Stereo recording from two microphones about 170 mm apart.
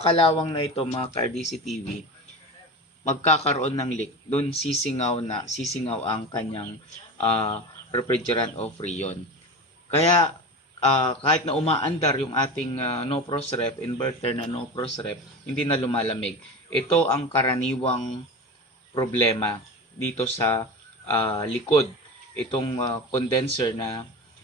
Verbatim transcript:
kalawang na ito mga ka-R D C T V, magkakaroon ng leak. Doon sisingaw na, sisingaw ang kanyang uh, refrigerant o freon. Kaya uh, kahit na umaandar yung ating uh, no-frost ref, inverter na no-frost ref, hindi na lumalamig. Ito ang karaniwang problema dito sa uh, likod. Itong uh, condenser na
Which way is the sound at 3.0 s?
40° left (ahead or behind).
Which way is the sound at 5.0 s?
35° left (ahead or behind).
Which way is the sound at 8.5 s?
40° left (ahead or behind).